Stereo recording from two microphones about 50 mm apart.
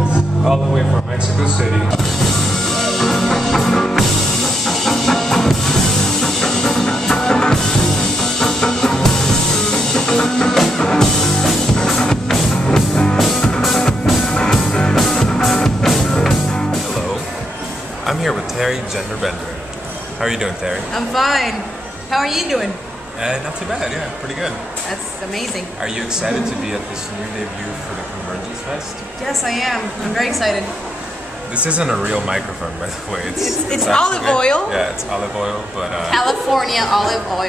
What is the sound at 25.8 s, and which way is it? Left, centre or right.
Speech, centre.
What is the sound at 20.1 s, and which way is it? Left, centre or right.
Speech, centre.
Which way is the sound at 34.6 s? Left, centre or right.
Centre.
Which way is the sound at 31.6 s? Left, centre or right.
Right.